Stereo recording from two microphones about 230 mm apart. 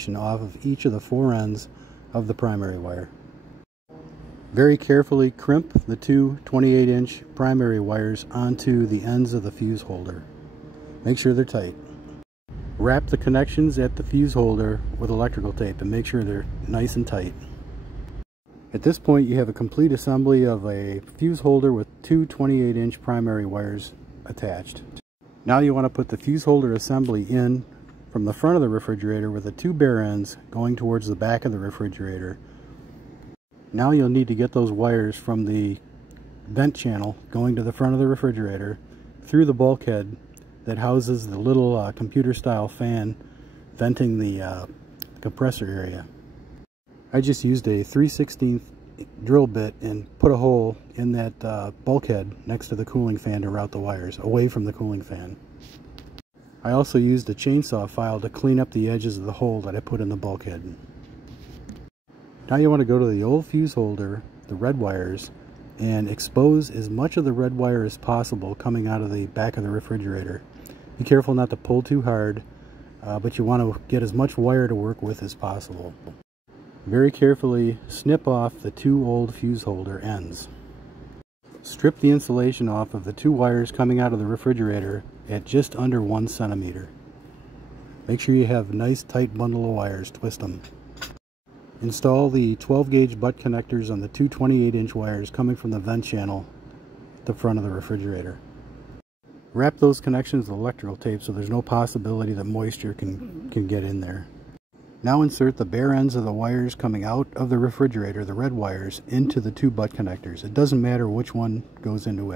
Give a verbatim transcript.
off of each of the four ends of the primary wire. Very carefully crimp the two twenty-eight inch primary wires onto the ends of the fuse holder. Make sure they're tight. Wrap the connections at the fuse holder with electrical tape and make sure they're nice and tight. At this point, you have a complete assembly of a fuse holder with two twenty-eight inch primary wires attached. Now you want to put the fuse holder assembly in from the front of the refrigerator with the two bare ends going towards the back of the refrigerator. Now you'll need to get those wires from the vent channel going to the front of the refrigerator through the bulkhead that houses the little uh, computer style fan venting the uh, compressor area. I just used a three sixteenths drill bit and put a hole in that uh, bulkhead next to the cooling fan to route the wires away from the cooling fan. I also used a chainsaw file to clean up the edges of the hole that I put in the bulkhead. Now you want to go to the old fuse holder, the red wires, and expose as much of the red wire as possible coming out of the back of the refrigerator. Be careful not to pull too hard, uh, but you want to get as much wire to work with as possible. Very carefully snip off the two old fuse holder ends. Strip the insulation off of the two wires coming out of the refrigerator at just under one centimeter. Make sure you have a nice tight bundle of wires, twist them. Install the twelve gauge butt connectors on the two twenty-eight inch wires coming from the vent channel at the front of the refrigerator. Wrap those connections with electrical tape so there's no possibility that moisture can, can get in there. Now insert the bare ends of the wires coming out of the refrigerator, the red wires, into the two butt connectors. It doesn't matter which one goes into it.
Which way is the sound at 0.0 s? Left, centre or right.
Centre.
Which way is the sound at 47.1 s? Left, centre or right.
Centre.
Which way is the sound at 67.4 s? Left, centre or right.
Centre.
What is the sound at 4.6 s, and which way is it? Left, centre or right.
Speech, centre.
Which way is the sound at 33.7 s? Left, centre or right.
Centre.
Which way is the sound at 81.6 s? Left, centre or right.
Centre.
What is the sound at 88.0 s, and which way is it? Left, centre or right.
Speech, centre.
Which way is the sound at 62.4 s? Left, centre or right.
Centre.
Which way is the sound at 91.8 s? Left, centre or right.
Centre.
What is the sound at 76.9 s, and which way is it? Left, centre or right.
Speech, centre.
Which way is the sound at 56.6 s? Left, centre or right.
Centre.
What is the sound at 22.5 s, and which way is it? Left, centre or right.
Speech, centre.